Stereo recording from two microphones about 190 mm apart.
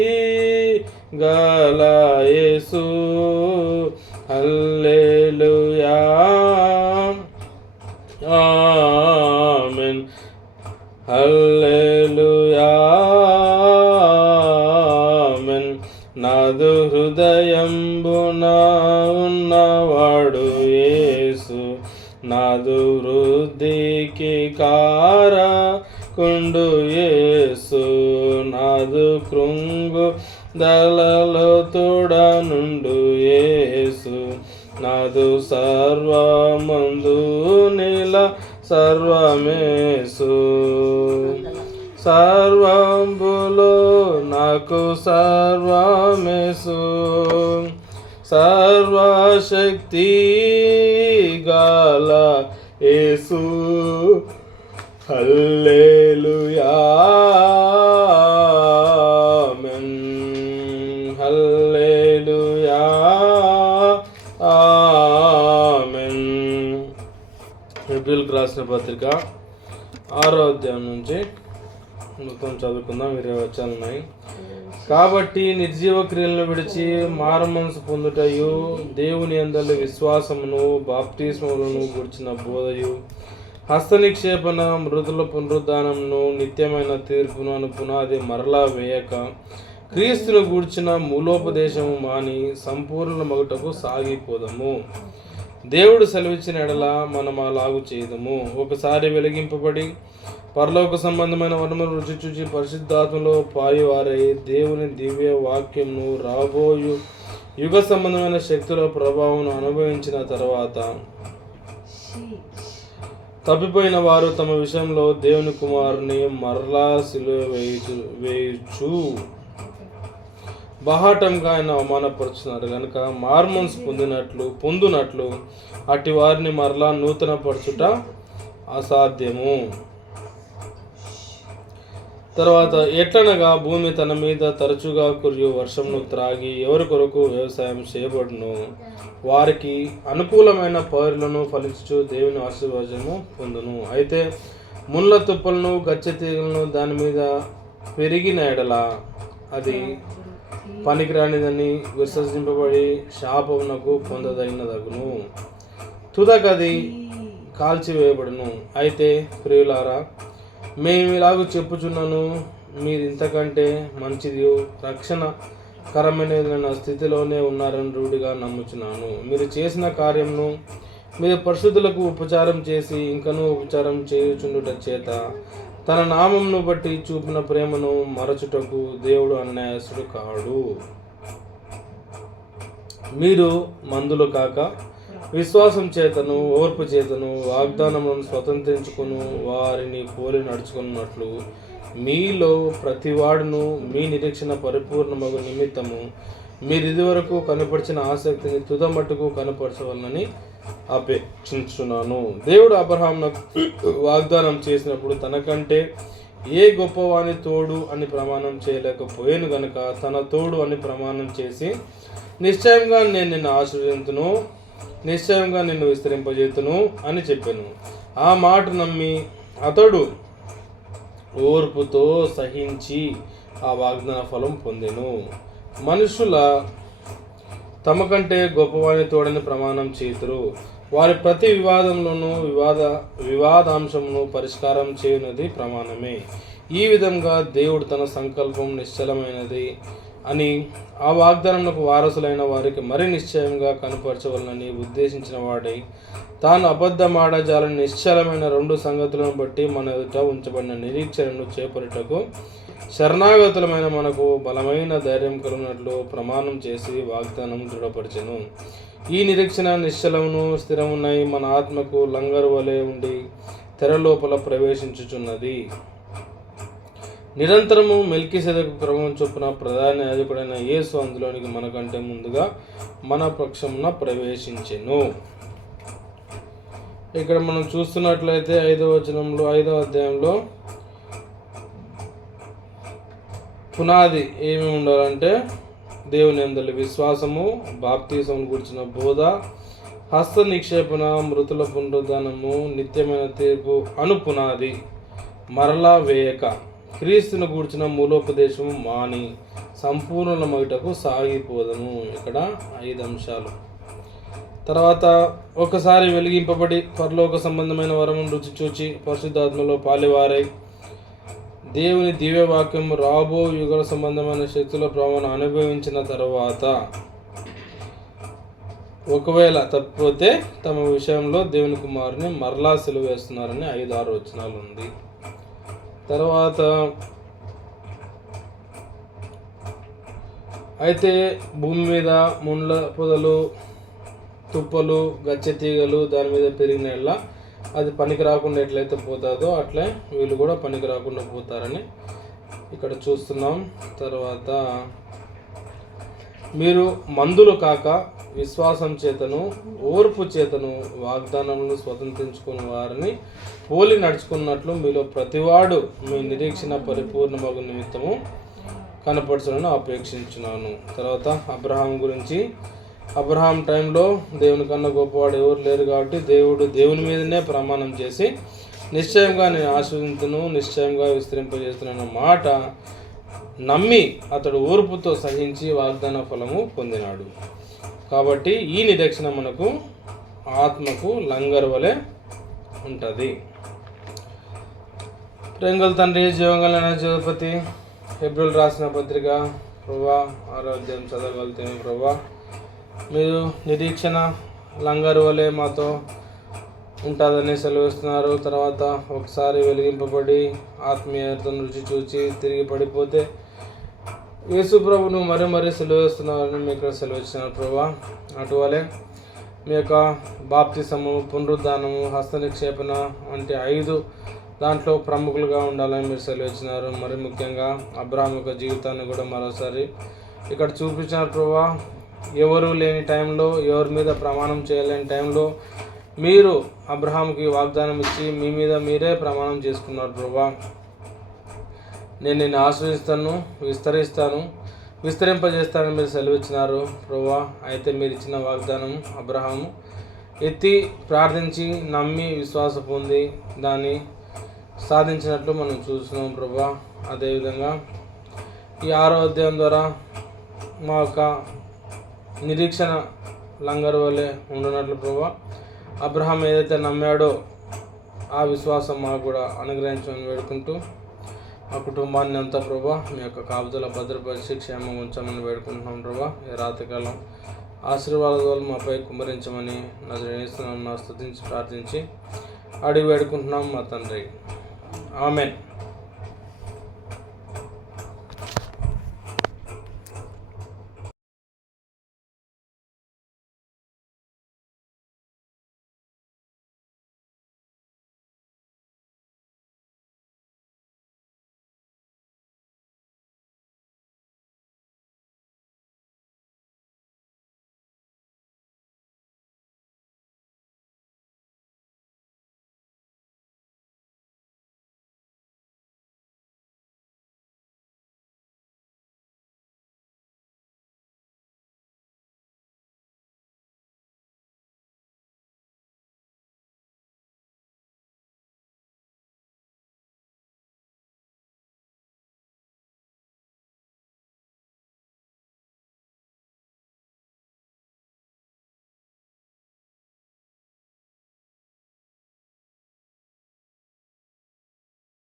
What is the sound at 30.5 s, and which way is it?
Speech, 25° left (ahead or behind).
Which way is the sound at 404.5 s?
25° left (ahead or behind).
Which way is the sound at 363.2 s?
20° left (ahead or behind).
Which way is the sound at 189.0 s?
25° left (ahead or behind).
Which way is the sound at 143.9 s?
20° left (ahead or behind).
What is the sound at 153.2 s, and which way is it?
A man's voice, 25° left (ahead or behind).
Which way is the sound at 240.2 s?
25° left (ahead or behind).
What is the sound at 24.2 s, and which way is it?
Speech, 25° left (ahead or behind).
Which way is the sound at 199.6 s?
20° left (ahead or behind).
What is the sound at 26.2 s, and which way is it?
Music, 20° left (ahead or behind).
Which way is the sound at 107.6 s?
25° left (ahead or behind).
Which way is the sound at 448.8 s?
20° left (ahead or behind).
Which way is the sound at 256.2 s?
20° left (ahead or behind).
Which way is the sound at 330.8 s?
25° left (ahead or behind).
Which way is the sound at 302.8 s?
25° left (ahead or behind).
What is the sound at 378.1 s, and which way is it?
Speech, 25° left (ahead or behind).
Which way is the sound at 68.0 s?
25° left (ahead or behind).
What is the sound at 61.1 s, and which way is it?
Mantra, 25° left (ahead or behind).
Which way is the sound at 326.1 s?
25° left (ahead or behind).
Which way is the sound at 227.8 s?
25° left (ahead or behind).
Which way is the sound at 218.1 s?
25° left (ahead or behind).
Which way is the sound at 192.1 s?
20° left (ahead or behind).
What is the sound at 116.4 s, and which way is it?
Speech, 25° left (ahead or behind).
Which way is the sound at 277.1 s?
25° left (ahead or behind).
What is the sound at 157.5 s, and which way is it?
A man's voice, 20° left (ahead or behind).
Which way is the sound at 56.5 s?
25° left (ahead or behind).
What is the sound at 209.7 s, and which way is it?
A man's voice, 25° left (ahead or behind).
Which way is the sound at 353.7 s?
25° left (ahead or behind).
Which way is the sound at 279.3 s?
25° left (ahead or behind).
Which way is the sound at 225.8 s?
25° left (ahead or behind).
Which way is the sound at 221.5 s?
25° left (ahead or behind).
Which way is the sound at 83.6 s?
20° left (ahead or behind).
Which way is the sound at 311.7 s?
25° left (ahead or behind).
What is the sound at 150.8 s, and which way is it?
A man's voice, 20° left (ahead or behind).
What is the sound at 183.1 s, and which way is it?
A man's voice, 20° left (ahead or behind).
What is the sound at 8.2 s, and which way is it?
Mantra, 25° left (ahead or behind).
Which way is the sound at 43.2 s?
20° left (ahead or behind).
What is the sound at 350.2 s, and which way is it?
Speech, 20° left (ahead or behind).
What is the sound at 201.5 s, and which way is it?
Speech, 30° left (ahead or behind).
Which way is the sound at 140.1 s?
20° left (ahead or behind).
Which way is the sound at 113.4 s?
25° left (ahead or behind).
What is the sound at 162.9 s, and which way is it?
A man's voice, 20° left (ahead or behind).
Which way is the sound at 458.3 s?
20° left (ahead or behind).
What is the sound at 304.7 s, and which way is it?
Speech, 25° left (ahead or behind).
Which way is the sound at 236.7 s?
25° left (ahead or behind).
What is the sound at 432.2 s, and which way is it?
Speech, 20° left (ahead or behind).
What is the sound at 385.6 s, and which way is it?
Speech, 30° left (ahead or behind).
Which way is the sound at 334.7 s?
25° left (ahead or behind).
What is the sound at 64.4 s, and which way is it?
Mantra, 25° left (ahead or behind).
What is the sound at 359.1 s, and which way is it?
Speech, 25° left (ahead or behind).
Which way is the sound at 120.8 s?
25° left (ahead or behind).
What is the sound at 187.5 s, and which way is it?
Speech, 20° left (ahead or behind).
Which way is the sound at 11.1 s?
25° left (ahead or behind).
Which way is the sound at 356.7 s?
25° left (ahead or behind).